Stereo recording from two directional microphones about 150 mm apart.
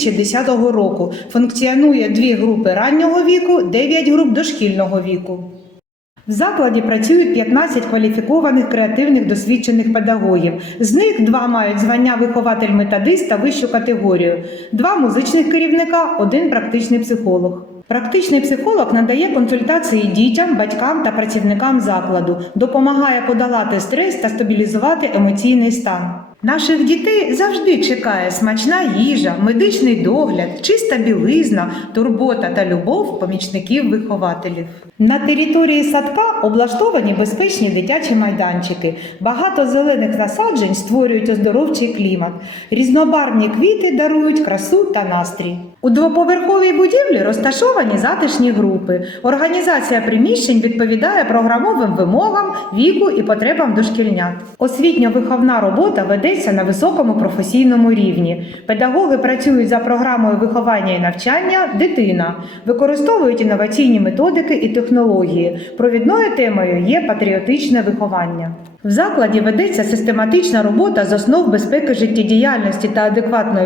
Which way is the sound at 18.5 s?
40° left (ahead or behind).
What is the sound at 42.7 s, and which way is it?
A man's voice, 40° left (ahead or behind).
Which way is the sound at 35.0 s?
40° left (ahead or behind).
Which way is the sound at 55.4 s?
35° left (ahead or behind).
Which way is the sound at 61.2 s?
30° left (ahead or behind).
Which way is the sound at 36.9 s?
40° left (ahead or behind).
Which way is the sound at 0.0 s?
40° left (ahead or behind).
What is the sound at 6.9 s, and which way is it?
A man's voice, 40° left (ahead or behind).